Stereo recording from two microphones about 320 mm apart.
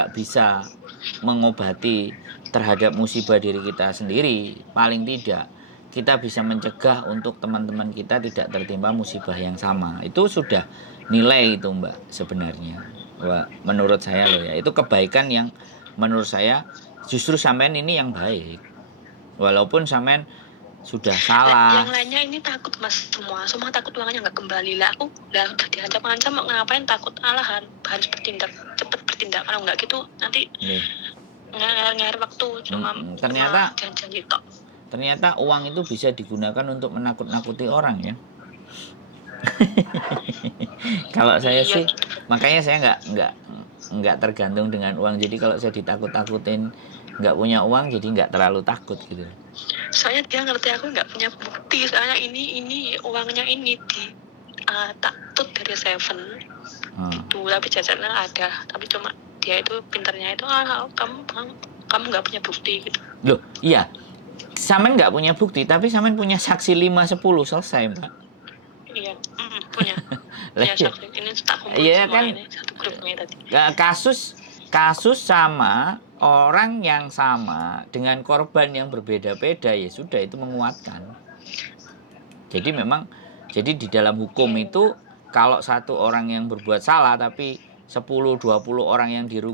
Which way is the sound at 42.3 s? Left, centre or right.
Right.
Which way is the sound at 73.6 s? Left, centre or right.
Right.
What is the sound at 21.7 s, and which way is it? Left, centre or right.
Speech, left.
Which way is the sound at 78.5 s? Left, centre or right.
Right.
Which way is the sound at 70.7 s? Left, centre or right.
Left.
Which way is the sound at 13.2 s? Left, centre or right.
Right.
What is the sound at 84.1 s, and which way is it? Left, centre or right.
Speech, right.